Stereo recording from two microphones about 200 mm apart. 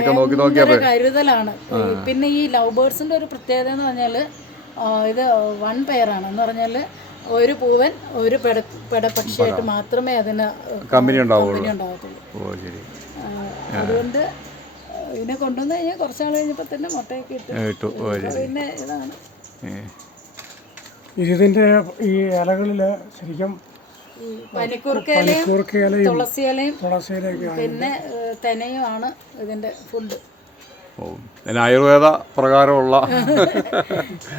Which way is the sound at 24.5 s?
35° left (ahead or behind).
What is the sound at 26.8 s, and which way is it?
Speech, 60° left (ahead or behind).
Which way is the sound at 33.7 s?
5° right (ahead or behind).